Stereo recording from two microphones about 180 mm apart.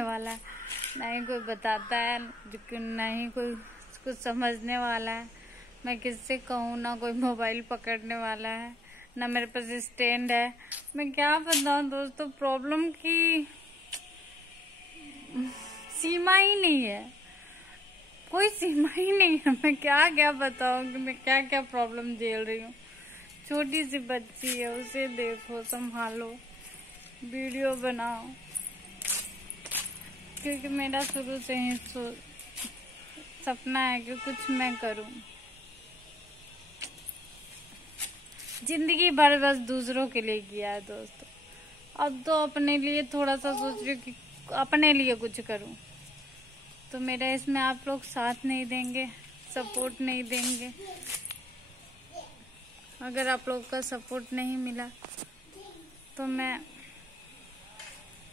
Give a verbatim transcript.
वाला नहीं कोई बताता है, नहीं कोई कुछ समझने वाला है। मैं किससे कहूँ, ना कोई मोबाइल पकड़ने वाला है, ना मेरे पास स्टैंड है। मैं क्या बताऊँ दोस्तों, प्रॉब्लम की सीमा ही नहीं है, कोई सीमा ही नहीं है। मैं क्या क्या बताऊँ कि मैं क्या क्या प्रॉब्लम झेल रही हूँ। छोटी सी बच्ची है, उसे देखो, संभालो, वीडियो बनाओ, क्योंकि मेरा शुरू से ही सपना है कि कुछ मैं करूं। जिंदगी भर बस दूसरों के लिए किया है दोस्तों, अब तो अपने लिए थोड़ा सा सोच रही हूँ कि अपने लिए कुछ करूं। तो मेरा इसमें आप लोग साथ नहीं देंगे, सपोर्ट नहीं देंगे। अगर आप लोग का सपोर्ट नहीं मिला तो मैं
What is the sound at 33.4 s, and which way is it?
A woman's voice, 10° right (ahead or behind).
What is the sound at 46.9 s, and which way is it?
Speech, 15° right (ahead or behind).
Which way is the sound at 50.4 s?
Centre (ahead or behind).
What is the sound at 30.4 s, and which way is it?
A woman's voice, 10° right (ahead or behind).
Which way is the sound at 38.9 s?
15° right (ahead or behind).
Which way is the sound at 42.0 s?
20° right (ahead or behind).